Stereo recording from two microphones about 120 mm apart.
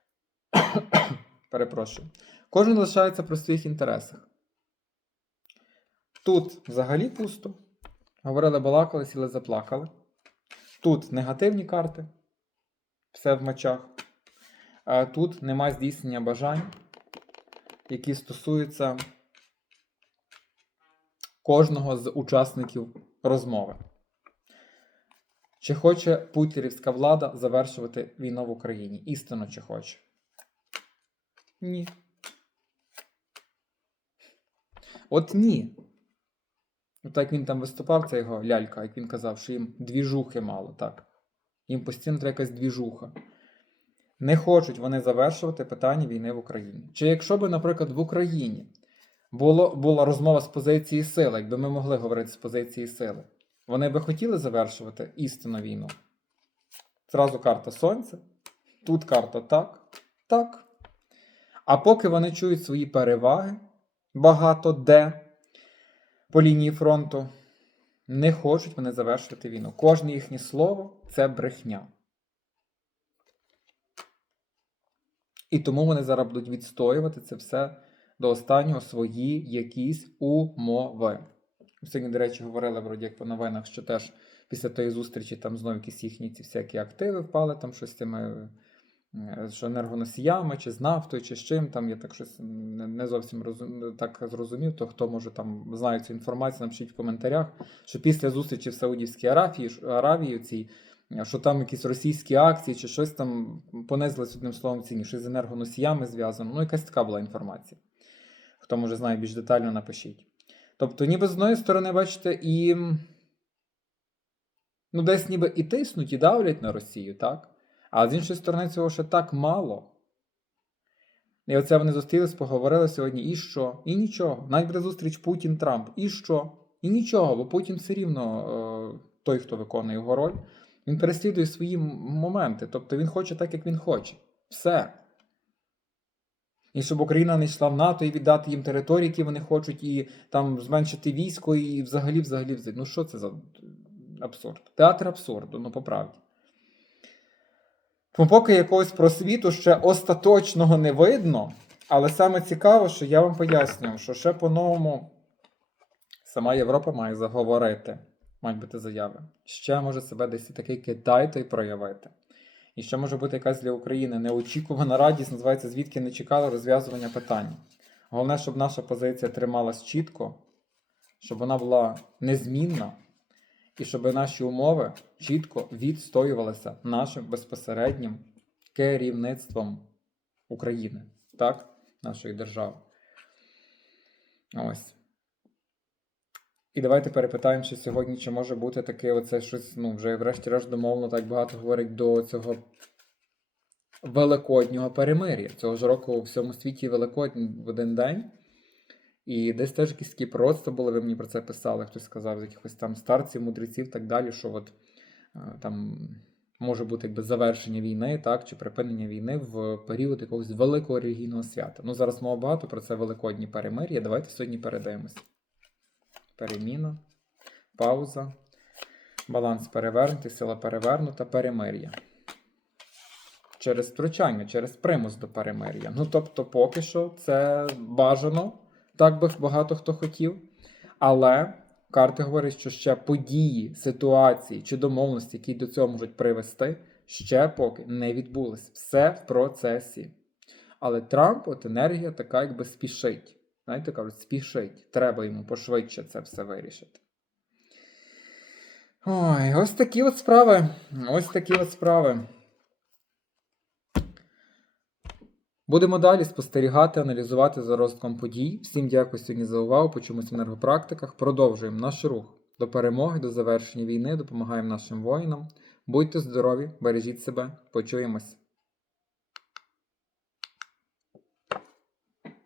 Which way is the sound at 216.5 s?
40° left (ahead or behind).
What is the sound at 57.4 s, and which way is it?
Speech, 35° right (ahead or behind).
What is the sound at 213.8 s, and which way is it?
Speech, 40° left (ahead or behind).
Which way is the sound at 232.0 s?
40° left (ahead or behind).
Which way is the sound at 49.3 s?
35° right (ahead or behind).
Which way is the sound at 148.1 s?
35° right (ahead or behind).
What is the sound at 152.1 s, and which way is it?
Speech, 30° right (ahead or behind).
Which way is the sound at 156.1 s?
40° right (ahead or behind).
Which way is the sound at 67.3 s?
40° right (ahead or behind).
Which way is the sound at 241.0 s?
45° right (ahead or behind).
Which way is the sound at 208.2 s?
45° right (ahead or behind).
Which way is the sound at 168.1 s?
35° right (ahead or behind).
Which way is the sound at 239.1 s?
40° left (ahead or behind).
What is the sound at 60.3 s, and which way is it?
Speech, 35° right (ahead or behind).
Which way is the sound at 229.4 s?
40° right (ahead or behind).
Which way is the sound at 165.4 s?
30° right (ahead or behind).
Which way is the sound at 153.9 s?
30° right (ahead or behind).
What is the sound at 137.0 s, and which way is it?
Speech, 35° right (ahead or behind).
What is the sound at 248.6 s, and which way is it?
Gasp, 40° right (ahead or behind).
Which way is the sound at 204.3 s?
40° left (ahead or behind).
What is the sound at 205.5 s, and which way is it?
Speech, 45° right (ahead or behind).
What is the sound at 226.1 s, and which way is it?
Speech, 35° left (ahead or behind).